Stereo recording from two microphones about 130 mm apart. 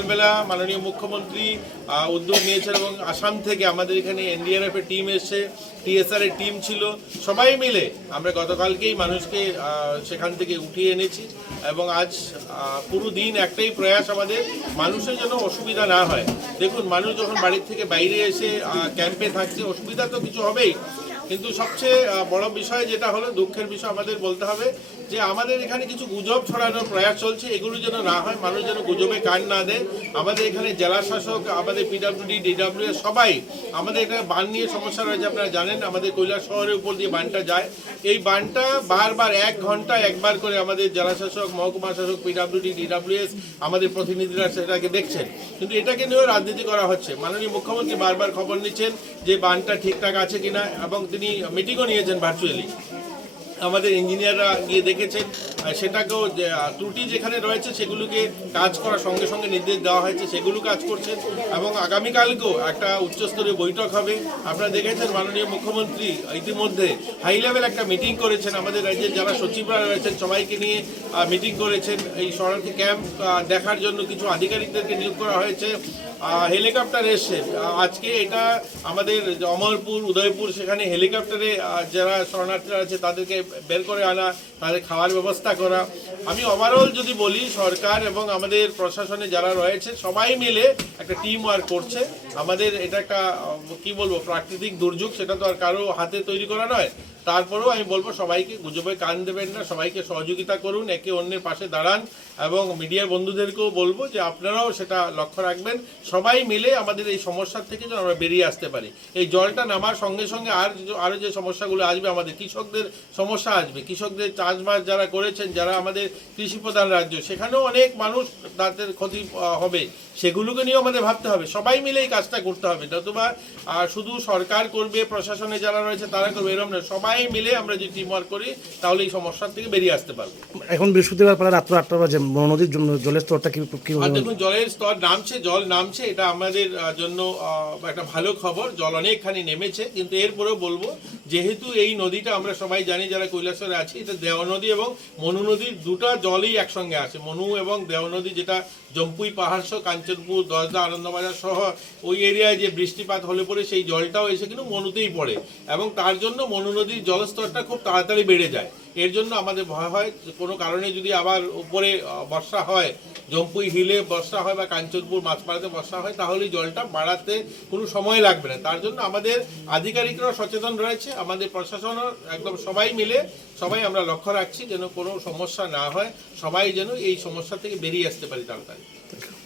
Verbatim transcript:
বেলা মাননীয় মুখ্যমন্ত্রী উদ্যোগ নিয়েছেন এবং আসাম থেকে আমাদের এখানে এনডিআরএফ এর টিম এসে, টিএসআর এর টিম ছিল, সবাই মিলে আমরা গতকালকেই মানুষকে সেখান থেকে উঠিয়ে এনেছি এবং আজ পুরো দিন একটাই প্রয়াস আমাদের, মানুষের যেন অসুবিধা না হয়। দেখুন, মানুষ যখন বাড়ির থেকে বাইরে এসে ক্যাম্পে থাকছে, অসুবিধা তো কিছু হবেই, কিন্তু সবচেয়ে বড় বিষয় যেটা হলো, দুঃখের বিষয় আমাদের বলতে হবে যে আমাদের এখানে কিছু গুজব ছড়ানোর প্রয়াস চলছে, এগুলো যেন না হয়, মানুষ যেন গুজবে কান না দেয়। আমাদের এখানে জেলা শাসক, আমাদের পিডব্লিউডি, ডিডব্লিউএস সবাই, আমাদের এখানে বান নিয়ে সমস্যা রয়েছে, আপনারা জানেন আমাদের কৈলাস শহরের উপর দিয়ে বানটা যায়। এই বানটা বারবার এক ঘন্টায় একবার করে আমাদের জেলা শাসক, মহকুমা শাসক, পিডব্লিউডি, ডিডব্লিউএস আমাদের প্রতিনিধিরা সেটাকে দেখছেন, কিন্তু এটাকে নিয়েও রাজনীতি করা হচ্ছে। মাননীয় মুখ্যমন্ত্রী বারবার খবর নিচ্ছেন যে বানটা ঠিকঠাক আছে কিনা এবং তিনি মিটিংও নিয়েছেন ভার্চুয়ালি, আমাদের ইঞ্জিনিয়াররা গিয়ে দেখেছেন, সেটাকেও ত্রুটি যেখানে রয়েছে সেগুলোকে কাজ করার সঙ্গে সঙ্গে নির্দেশ দেওয়া হয়েছে, সেগুলো কাজ করছেন এবং আগামীকালকেও একটা উচ্চস্তরীয় বৈঠক হবে। আপনারা দেখেছেন মাননীয় মুখ্যমন্ত্রী ইতিমধ্যে হাই লেভেল একটা মিটিং করেছেন, আমাদের রাজ্যের যারা সচিবরা রয়েছেন সবাইকে নিয়ে মিটিং করেছেন। এই শরণার্থী ক্যাম্প দেখার জন্য কিছু আধিকারিকদেরকে নিয়োগ করা হয়েছে, হেলিকপ্টার এসছে আজকে। এটা আমাদের অমরপুর, উদয়পুর, সেখানে হেলিকপ্টারে যারা শরণার্থীরা আছে তাদেরকে বের করে আনা, তাদের খাওয়ার ব্যবস্থা করা। আমি ওভারঅল যদি বলি, সরকার এবং আমাদের প্রশাসনে যারা রয়েছে সবাই মিলে একটা টিম ওয়ার্ক করছে। আমাদের এটা একটা কি বলবো প্রাকৃতিক দুর্যোগ, সেটা তো আর কারো হাতে তৈরি করা নয়। তারপরেও আমি বলবো সবাইকে গুজবে কান দেবেন না, সবাইকে সহযোগিতা করুন, একে অন্যের পাশে দাঁড়ান এবং মিডিয়ার বন্ধুদেরকেও বলবো যে আপনারাও সেটা লক্ষ্য রাখবেন, সবাই মিলে আমাদের এই সমস্যার থেকে যেন আমরা বেরিয়ে আসতে পারি। এই জলটা নামার সঙ্গে সঙ্গে আর আরও যে সমস্যাগুলো আসবে, আমাদের কৃষকদের সমস্যা আসবে, কৃষকদের চাষবাস যারা করেছেন, যারা আমাদের কৃষিপ্রধান রাজ্য, সেখানেও অনেক মানুষ তাদের ক্ষতি হবে, সেগুলোকে নিয়েও আমাদের ভাবতে হবে। সবাই মিলে এই কাজটা করতে হবে, নতুবা শুধু সরকার করবে, প্রশাসনে যারা রয়েছে তারা করবে, এরকম না। সবাই মিলে আমরা যদি টিম ওয়ার্ক করি তাহলে এই সমস্যার থেকে বেরিয়ে আসতে পারবো। এখন বৃহস্পতিবার প্রায় রাত্র আটটা বাজে, নদীর জলের স্তরটা কি? দেখুন, জলের স্তর নামছে, জল নামছে, এটা আমাদের জন্য একটা ভালো খবর। জল অনেকখানি নেমেছে, কিন্তু এরপরেও বলবো যেহেতু এই নদীটা আমরা সবাই জানি যারা কৈলাসহরে আছি, এটা দেওয়া নদী এবং মনু নদীর দুটো জলই একসঙ্গে আছে। মনু এবং দেওয়া নদী, যেটা জম্পুই পাহাড় সহ কাঞ্চনপুর, দশদা, আনন্দবাজার সহ ওই এরিয়ায় যে বৃষ্টিপাত হলে পরে সেই জলটাও এসে কিন্তু মনুতেই পড়ে এবং তার জন্য মনু নদীর জলস্তরটা খুব তাড়াতাড়ি বেড়ে যায়। এর জন্য আমাদের ভয় হয় কোনো কারণে যদি আবার উপরে বর্ষা হয়, জম্পুই হিলে বর্ষা হয় বা কাঞ্চনপুর মাছপাড়াতে বর্ষা হয়, তাহলে জলটা বাড়াতে কোনো সময় লাগবে না। তার জন্য আমাদের আধিকারিকরা সচেতন রয়েছে, আমাদের প্রশাসনও একদম সবাই মিলে সবাই আমরা লক্ষ্য রাখছি যেন কোনো সমস্যা না হয়, সবাই যেন এই সমস্যা থেকে বেরিয়ে আসতে পারি তাড়াতাড়ি।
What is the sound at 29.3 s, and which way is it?
A man's voice, centre (ahead or behind).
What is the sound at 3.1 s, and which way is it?
Speech, centre (ahead or behind).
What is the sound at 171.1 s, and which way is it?
A man's voice, 10° left (ahead or behind).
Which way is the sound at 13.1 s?
Centre (ahead or behind).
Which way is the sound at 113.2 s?
10° left (ahead or behind).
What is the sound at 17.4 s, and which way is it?
Speech, centre (ahead or behind).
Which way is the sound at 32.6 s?
5° left (ahead or behind).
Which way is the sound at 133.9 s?
5° left (ahead or behind).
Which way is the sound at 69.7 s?
Centre (ahead or behind).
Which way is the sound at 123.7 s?
10° left (ahead or behind).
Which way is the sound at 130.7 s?
25° right (ahead or behind).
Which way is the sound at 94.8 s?
5° left (ahead or behind).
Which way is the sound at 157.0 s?
10° left (ahead or behind).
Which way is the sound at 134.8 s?
5° left (ahead or behind).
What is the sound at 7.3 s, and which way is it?
Speech, centre (ahead or behind).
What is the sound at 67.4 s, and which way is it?
A man's voice, centre (ahead or behind).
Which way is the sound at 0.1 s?
Centre (ahead or behind).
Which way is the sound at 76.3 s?
5° left (ahead or behind).